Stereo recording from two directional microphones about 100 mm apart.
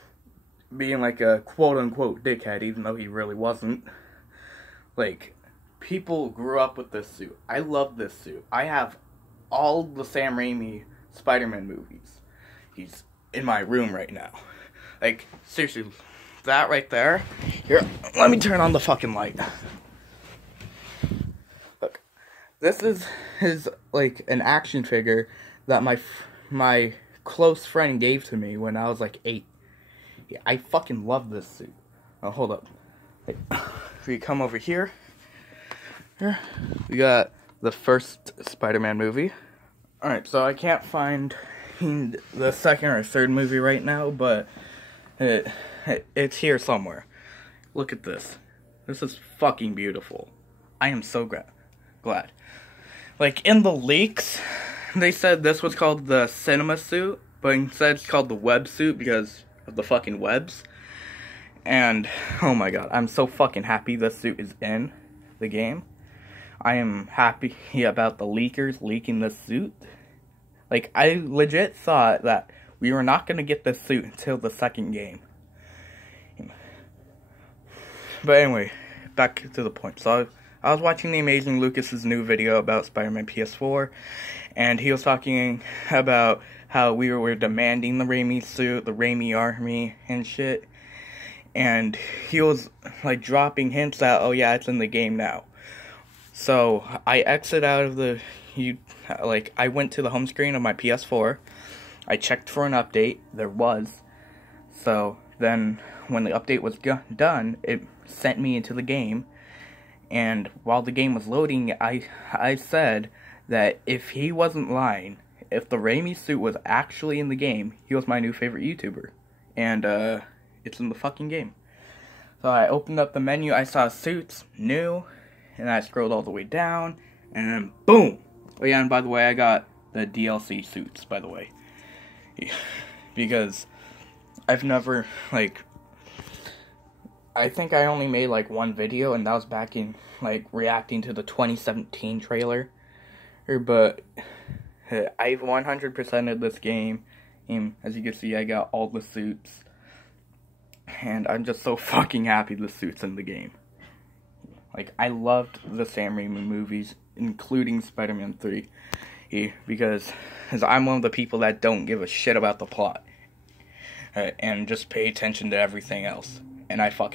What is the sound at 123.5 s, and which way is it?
Speech, centre (ahead or behind).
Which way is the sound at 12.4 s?
Centre (ahead or behind).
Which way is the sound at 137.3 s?
45° right (ahead or behind).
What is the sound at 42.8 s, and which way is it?
Speech, 55° right (ahead or behind).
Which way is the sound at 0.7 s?
25° right (ahead or behind).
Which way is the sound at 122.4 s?
35° right (ahead or behind).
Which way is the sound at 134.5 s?
40° right (ahead or behind).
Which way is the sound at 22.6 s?
25° right (ahead or behind).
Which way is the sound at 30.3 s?
40° right (ahead or behind).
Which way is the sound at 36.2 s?
55° right (ahead or behind).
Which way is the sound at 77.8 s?
30° right (ahead or behind).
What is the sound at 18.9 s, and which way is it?
A woman's voice, 25° right (ahead or behind).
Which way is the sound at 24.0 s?
40° right (ahead or behind).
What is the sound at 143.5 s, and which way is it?
Speech, 45° right (ahead or behind).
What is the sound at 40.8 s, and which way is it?
Speech, 35° right (ahead or behind).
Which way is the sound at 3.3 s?
30° right (ahead or behind).